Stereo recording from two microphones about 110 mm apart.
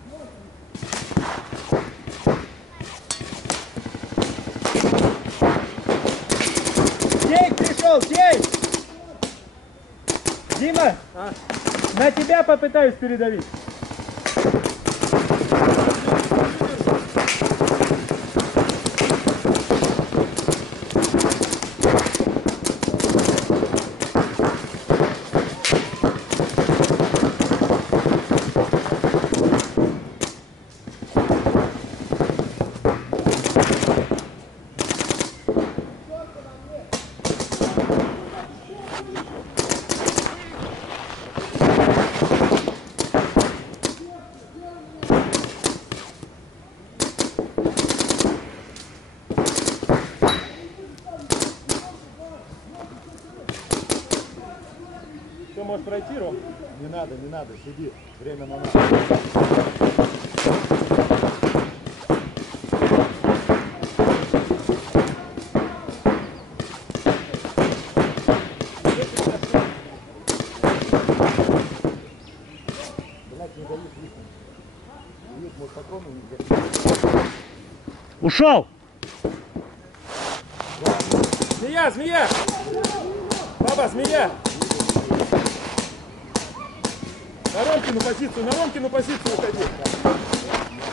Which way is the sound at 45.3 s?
Centre (ahead or behind).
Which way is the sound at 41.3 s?
Centre (ahead or behind).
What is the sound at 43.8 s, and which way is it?
Arrow, centre (ahead or behind).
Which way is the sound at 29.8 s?
35° left (ahead or behind).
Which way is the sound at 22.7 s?
Centre (ahead or behind).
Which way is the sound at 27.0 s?
5° left (ahead or behind).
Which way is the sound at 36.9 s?
Centre (ahead or behind).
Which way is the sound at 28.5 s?
Centre (ahead or behind).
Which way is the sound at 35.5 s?
30° left (ahead or behind).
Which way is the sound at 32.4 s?
Centre (ahead or behind).